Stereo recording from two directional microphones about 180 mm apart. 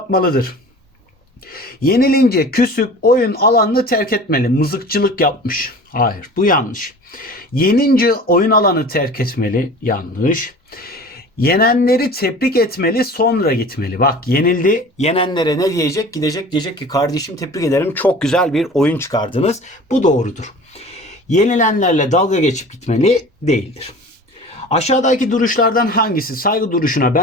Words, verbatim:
yapmalıdır. Yenilince küsüp oyun alanını terk etmeli. Mızıkçılık yapmış. Hayır, bu yanlış. Yenince oyun alanı terk etmeli. Yanlış. Yenenleri tebrik etmeli, sonra gitmeli. Bak, yenildi. Yenenlere ne diyecek? Gidecek, diyecek ki kardeşim tebrik ederim, çok güzel bir oyun çıkardınız. Bu doğrudur. Yenilenlerle dalga geçip gitmeli değildir. Aşağıdaki duruşlardan hangisi saygı duruşuna ben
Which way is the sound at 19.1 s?
25° left (ahead or behind).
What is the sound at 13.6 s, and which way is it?
Speech, 55° left (ahead or behind).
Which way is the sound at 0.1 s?
55° left (ahead or behind).